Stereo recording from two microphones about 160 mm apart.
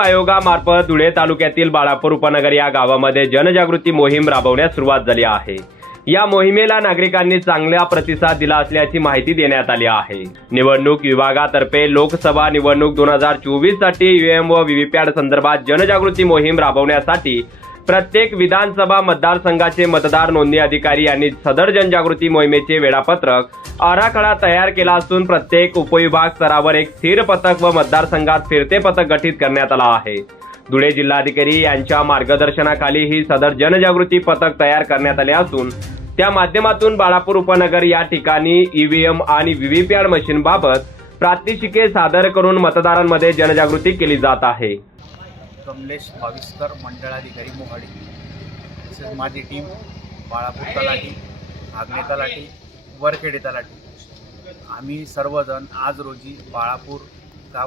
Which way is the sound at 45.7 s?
40° right (ahead or behind).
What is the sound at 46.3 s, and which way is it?
Speech, 30° right (ahead or behind).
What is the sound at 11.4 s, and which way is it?
Speech, 5° left (ahead or behind).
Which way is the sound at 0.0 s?
10° left (ahead or behind).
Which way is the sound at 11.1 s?
15° left (ahead or behind).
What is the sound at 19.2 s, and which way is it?
Speech, 10° left (ahead or behind).